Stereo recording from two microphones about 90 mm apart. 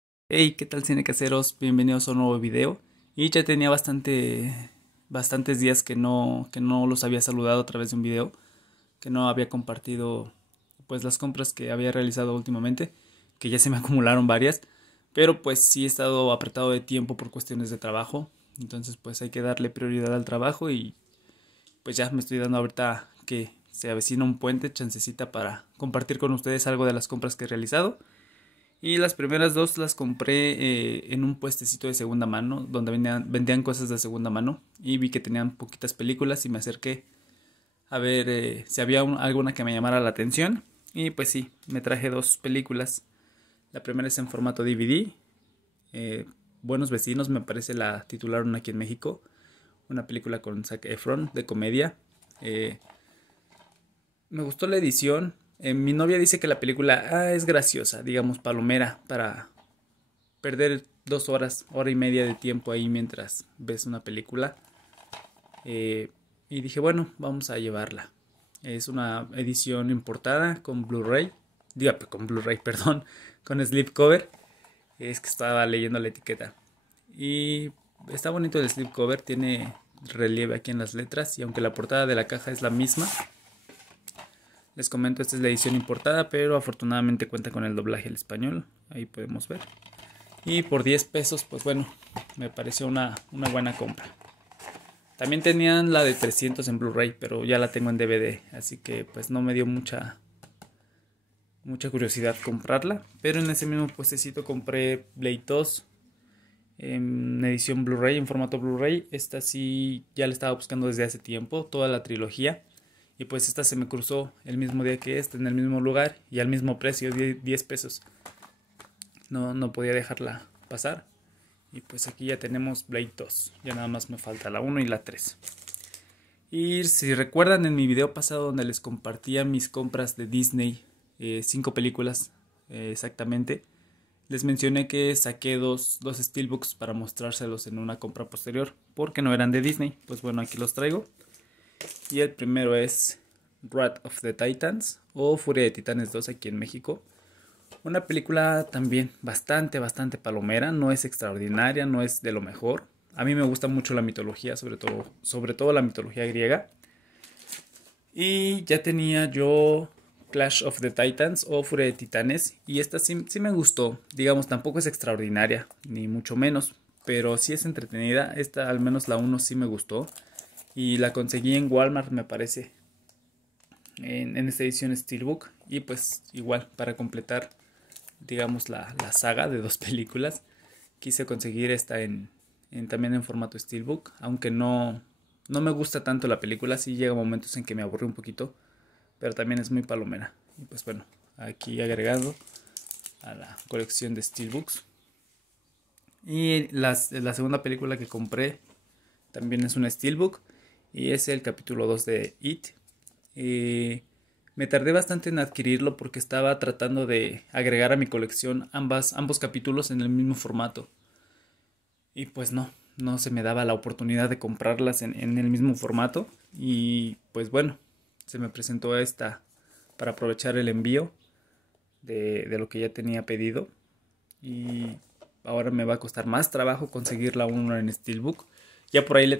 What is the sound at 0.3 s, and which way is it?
Speech, 45° left (ahead or behind).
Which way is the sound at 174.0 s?
35° left (ahead or behind).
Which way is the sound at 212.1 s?
55° left (ahead or behind).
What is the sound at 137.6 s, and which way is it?
Speech, 55° left (ahead or behind).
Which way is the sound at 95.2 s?
60° left (ahead or behind).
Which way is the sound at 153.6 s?
60° left (ahead or behind).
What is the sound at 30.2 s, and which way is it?
Speech, 50° left (ahead or behind).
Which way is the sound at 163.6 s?
60° left (ahead or behind).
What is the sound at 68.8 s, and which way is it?
Speech, 50° left (ahead or behind).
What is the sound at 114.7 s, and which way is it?
Speech, 60° left (ahead or behind).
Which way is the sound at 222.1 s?
30° left (ahead or behind).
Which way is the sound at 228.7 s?
65° left (ahead or behind).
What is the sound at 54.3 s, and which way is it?
Speech, 60° left (ahead or behind).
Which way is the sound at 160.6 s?
50° left (ahead or behind).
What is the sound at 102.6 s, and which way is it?
Speech, 20° left (ahead or behind).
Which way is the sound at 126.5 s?
30° left (ahead or behind).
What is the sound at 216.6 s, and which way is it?
Speech, 45° left (ahead or behind).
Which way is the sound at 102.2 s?
40° left (ahead or behind).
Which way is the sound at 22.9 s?
60° left (ahead or behind).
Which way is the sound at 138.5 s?
15° left (ahead or behind).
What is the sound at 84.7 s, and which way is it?
Speech, 45° left (ahead or behind).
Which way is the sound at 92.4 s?
65° left (ahead or behind).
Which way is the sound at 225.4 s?
40° left (ahead or behind).